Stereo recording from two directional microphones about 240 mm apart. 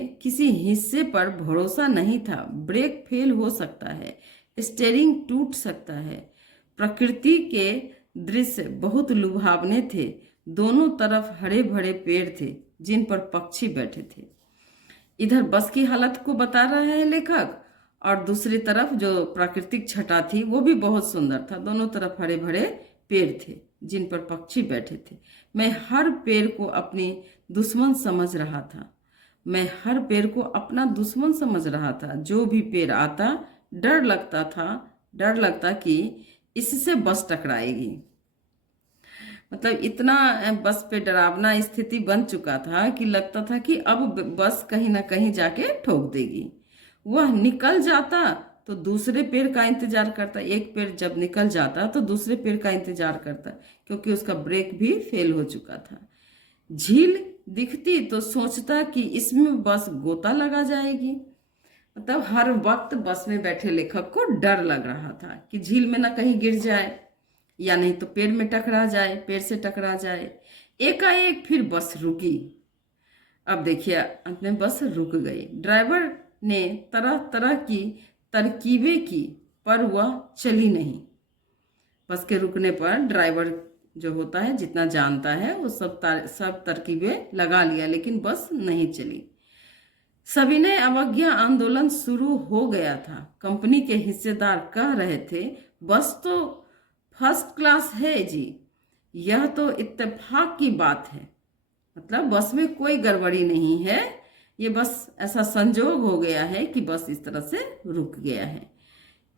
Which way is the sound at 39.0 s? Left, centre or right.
Right.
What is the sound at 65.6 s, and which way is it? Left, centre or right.
Speech, right.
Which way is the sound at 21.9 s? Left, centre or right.
Right.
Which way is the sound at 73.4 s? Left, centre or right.
Right.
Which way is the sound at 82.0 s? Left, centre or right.
Right.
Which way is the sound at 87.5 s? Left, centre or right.
Right.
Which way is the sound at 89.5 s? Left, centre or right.
Right.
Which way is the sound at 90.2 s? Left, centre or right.
Right.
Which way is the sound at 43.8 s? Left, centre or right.
Right.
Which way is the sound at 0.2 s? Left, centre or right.
Right.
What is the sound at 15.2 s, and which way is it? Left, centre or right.
A woman's voice, right.